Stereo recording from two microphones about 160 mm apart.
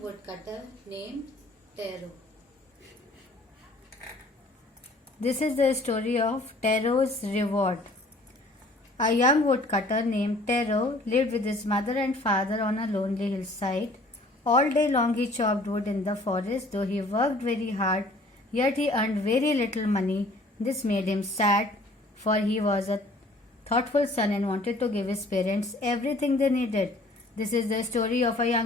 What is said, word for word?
woodcutter named Taro. This is the story of Taro's reward. A young woodcutter named Taro lived with his mother and father on a lonely hillside. All day long he chopped wood in the forest. Though he worked very hard, yet he earned very little money. This made him sad, for he was a thoughtful son and wanted to give his parents everything they needed. This is the story of a young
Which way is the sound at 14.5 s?
45° left (ahead or behind).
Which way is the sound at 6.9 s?
40° left (ahead or behind).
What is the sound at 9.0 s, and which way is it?
A woman's voice, 55° left (ahead or behind).